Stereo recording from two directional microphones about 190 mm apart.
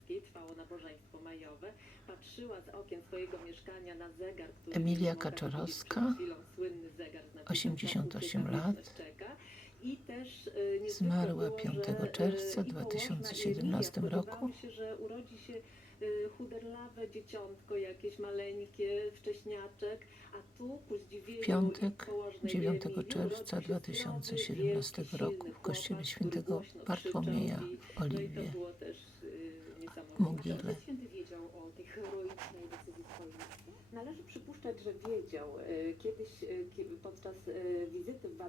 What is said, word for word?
Trwało nabożeństwo majowe. Patrzyła z okien swojego mieszkania na zegar, który Emilia Kaczorowska, osiemdziesiąt osiem lat, i też y, zmarła piątego czerwca dwa tysiące siedemnastego roku. Się, że urodzi się y, chuderlawe dzieciątko, jakieś maleńkie, wcześniaczek, a tu ku zdziwieniu piątek dziewiątego czerwca dwa tysiące siedemnastego roku w kościele świętego Bartłomieja w Oliwie w mogile. Święty wiedział o tej heroicznej decyzji swojej. Należy przypuszczać, że wiedział. Kiedyś podczas wizyty w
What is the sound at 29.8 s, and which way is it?
Speech, centre (ahead or behind).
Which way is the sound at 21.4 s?
5° left (ahead or behind).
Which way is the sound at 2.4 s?
45° left (ahead or behind).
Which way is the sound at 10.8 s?
Centre (ahead or behind).